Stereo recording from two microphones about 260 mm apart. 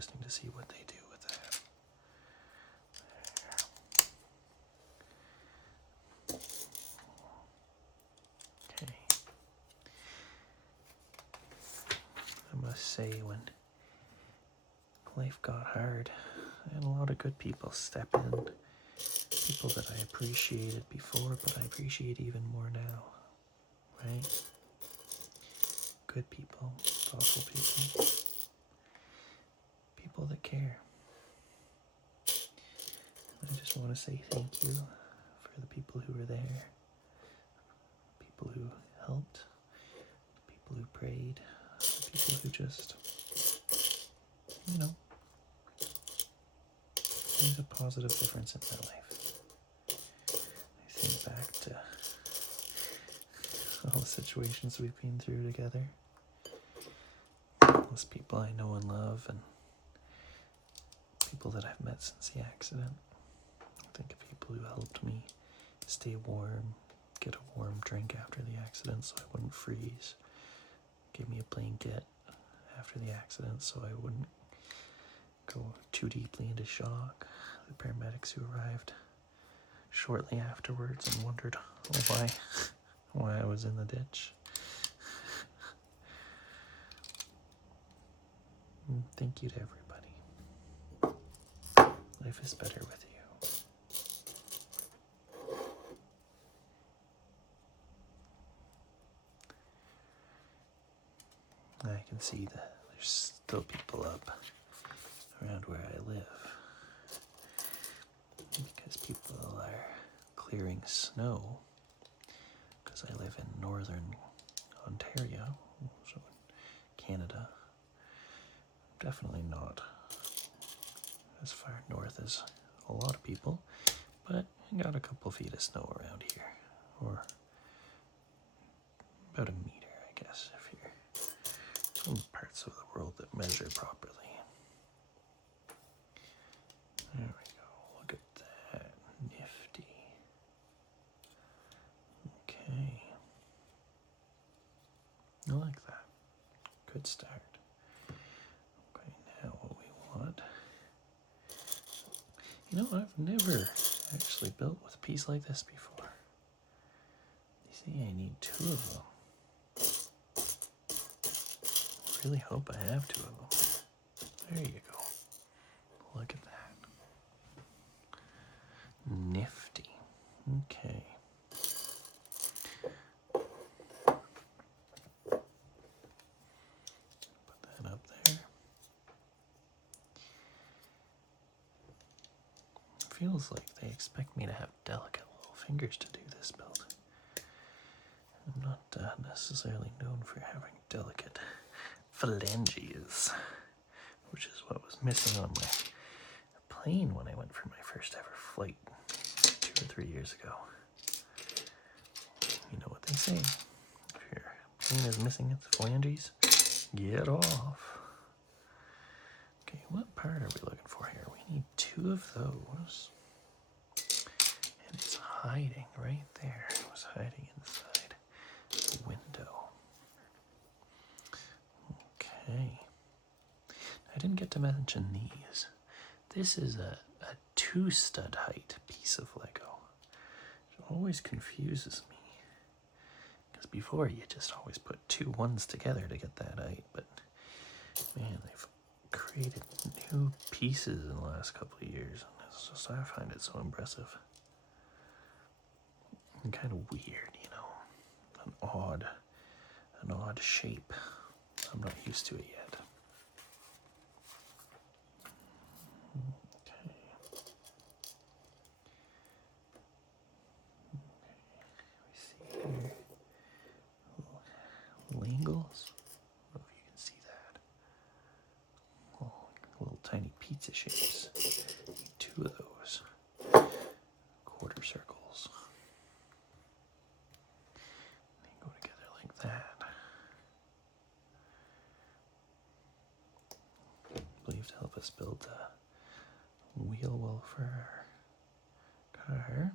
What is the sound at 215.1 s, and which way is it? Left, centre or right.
Speech, centre.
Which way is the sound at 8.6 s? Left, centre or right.
Centre.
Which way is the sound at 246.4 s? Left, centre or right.
Centre.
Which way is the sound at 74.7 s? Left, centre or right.
Centre.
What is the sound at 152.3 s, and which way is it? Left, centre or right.
Speech, centre.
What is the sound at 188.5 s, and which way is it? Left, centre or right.
Speech, centre.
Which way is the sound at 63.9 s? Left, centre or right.
Centre.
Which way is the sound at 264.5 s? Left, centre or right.
Centre.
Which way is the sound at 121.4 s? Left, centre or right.
Right.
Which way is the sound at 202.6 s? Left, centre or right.
Centre.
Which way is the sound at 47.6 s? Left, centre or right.
Centre.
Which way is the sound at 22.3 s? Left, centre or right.
Centre.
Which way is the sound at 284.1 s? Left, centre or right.
Centre.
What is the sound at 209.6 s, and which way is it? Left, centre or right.
Whispering, centre.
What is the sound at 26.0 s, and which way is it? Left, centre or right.
Mechanisms, centre.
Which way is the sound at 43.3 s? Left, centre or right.
Centre.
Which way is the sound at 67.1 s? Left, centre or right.
Centre.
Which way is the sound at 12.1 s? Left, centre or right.
Centre.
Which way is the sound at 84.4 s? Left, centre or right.
Centre.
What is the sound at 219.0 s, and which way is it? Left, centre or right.
Mechanisms, centre.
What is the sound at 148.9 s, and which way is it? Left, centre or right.
Whispering, right.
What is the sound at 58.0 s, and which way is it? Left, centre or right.
Speech, right.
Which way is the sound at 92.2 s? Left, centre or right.
Centre.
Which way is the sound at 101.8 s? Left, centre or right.
Centre.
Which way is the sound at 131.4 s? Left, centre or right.
Centre.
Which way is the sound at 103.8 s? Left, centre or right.
Centre.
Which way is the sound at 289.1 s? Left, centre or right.
Centre.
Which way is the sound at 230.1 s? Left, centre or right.
Centre.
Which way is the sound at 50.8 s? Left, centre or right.
Centre.